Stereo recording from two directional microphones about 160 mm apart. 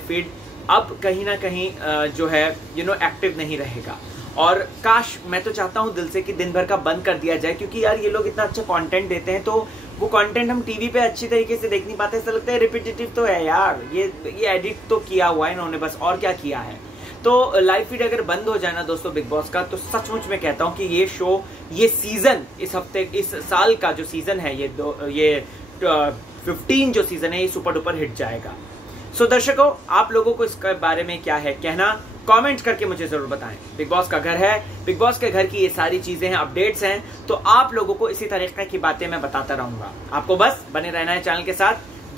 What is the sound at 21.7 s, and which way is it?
Speech, 5° left (ahead or behind).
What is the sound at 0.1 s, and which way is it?
A man's voice, 5° left (ahead or behind).